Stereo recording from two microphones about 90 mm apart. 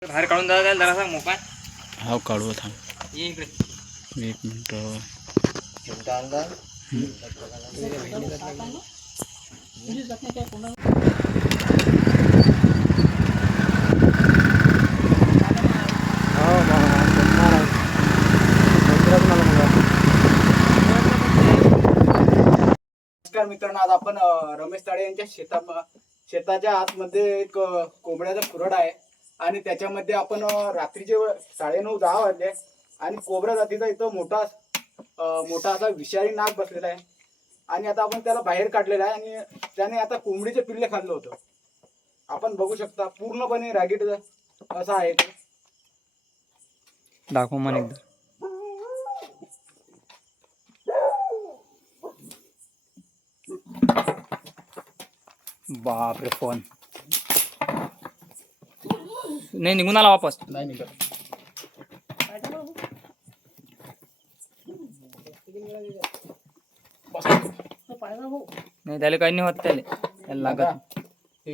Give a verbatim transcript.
बाहेर काढून दादा जरासा मोका हाव काढू थांब ये इकडे एक मिनिट नमस्कार मित्रांनो, आज आपण रमेश ताडे यांच्या शेता शेताच्या आतमध्ये एक कोंबड्याचा खुराडा आहे आणि त्याच्यामध्ये आपण रात्रीचे साडेनऊ दहा वाजले आणि कोबरा जातीचा इथं मोठा मोठा असा विषारी नाग बसलेला आहे आणि आता आपण त्याला बाहेर काढलेला आहे आणि त्याने आता कोंबडीचे पिल्ले खाल्लं होतं. आपण बघू शकता पूर्णपणे रॅगेट असा आहे ते. दाखव मन एकदा. बापरे फोन नाही निघून आला वापस नाही निघत. नाही त्याला काही नाही होत त्याला लागत.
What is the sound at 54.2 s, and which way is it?
Horse, 10° left (ahead or behind).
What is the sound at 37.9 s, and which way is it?
Speech, 20° left (ahead or behind).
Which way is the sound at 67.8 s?
20° left (ahead or behind).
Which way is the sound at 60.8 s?
Centre (ahead or behind).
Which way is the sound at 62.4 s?
25° left (ahead or behind).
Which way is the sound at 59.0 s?
10° right (ahead or behind).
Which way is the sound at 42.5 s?
15° left (ahead or behind).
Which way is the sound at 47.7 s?
10° left (ahead or behind).